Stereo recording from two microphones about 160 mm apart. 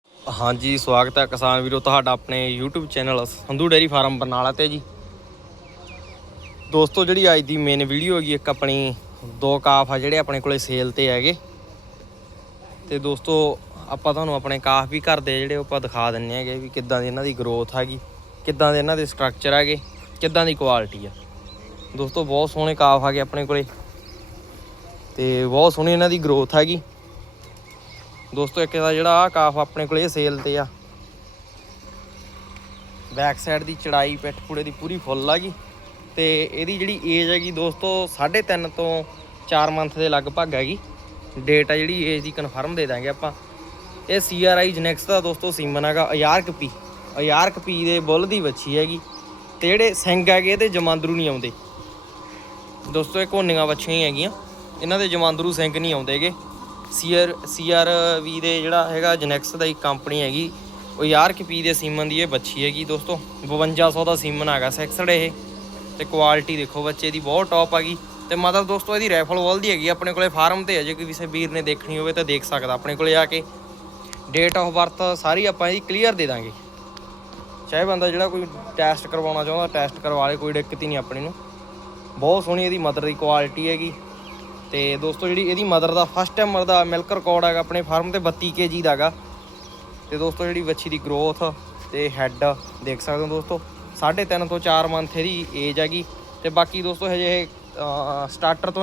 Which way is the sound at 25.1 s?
20° left (ahead or behind).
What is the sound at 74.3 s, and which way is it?
Speech, 15° left (ahead or behind).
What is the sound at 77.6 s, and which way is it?
Speech, 15° left (ahead or behind).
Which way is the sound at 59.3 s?
5° left (ahead or behind).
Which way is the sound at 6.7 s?
20° left (ahead or behind).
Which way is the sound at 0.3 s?
15° left (ahead or behind).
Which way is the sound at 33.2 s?
20° left (ahead or behind).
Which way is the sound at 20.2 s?
10° left (ahead or behind).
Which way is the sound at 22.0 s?
5° left (ahead or behind).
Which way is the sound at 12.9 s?
10° left (ahead or behind).